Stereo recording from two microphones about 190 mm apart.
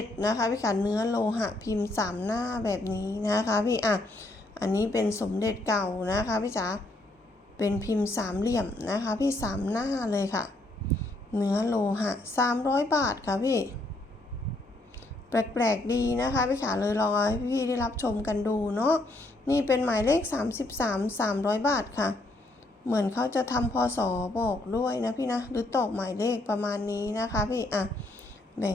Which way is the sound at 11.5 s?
15° left (ahead or behind).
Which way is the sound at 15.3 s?
15° left (ahead or behind).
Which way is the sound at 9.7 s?
10° right (ahead or behind).